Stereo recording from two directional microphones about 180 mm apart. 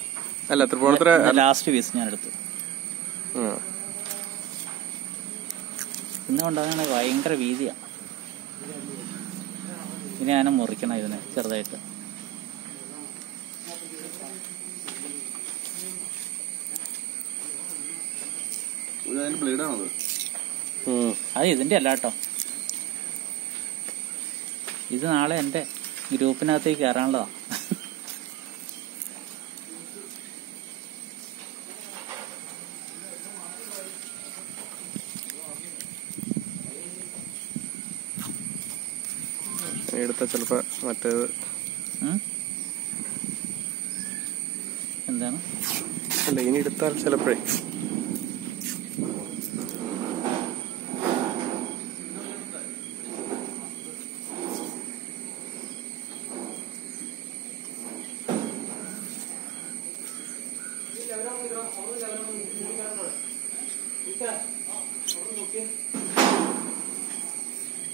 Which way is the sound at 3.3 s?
10° right (ahead or behind).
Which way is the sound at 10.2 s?
35° right (ahead or behind).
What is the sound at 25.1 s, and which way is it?
Speech, 35° right (ahead or behind).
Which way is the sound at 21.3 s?
35° right (ahead or behind).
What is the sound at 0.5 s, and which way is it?
A man's voice, 5° right (ahead or behind).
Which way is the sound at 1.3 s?
40° right (ahead or behind).